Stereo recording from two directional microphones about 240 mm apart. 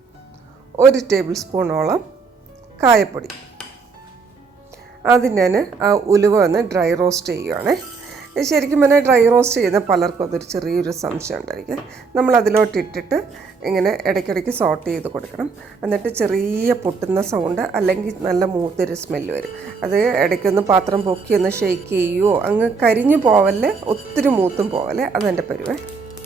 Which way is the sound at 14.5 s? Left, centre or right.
Centre.